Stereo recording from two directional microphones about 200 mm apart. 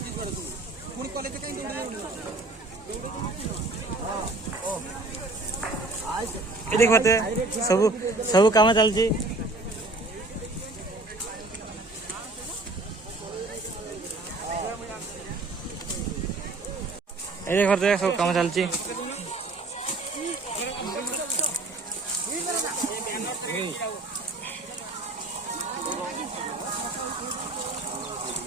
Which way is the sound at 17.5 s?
5° left (ahead or behind).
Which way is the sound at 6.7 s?
15° left (ahead or behind).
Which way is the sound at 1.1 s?
50° right (ahead or behind).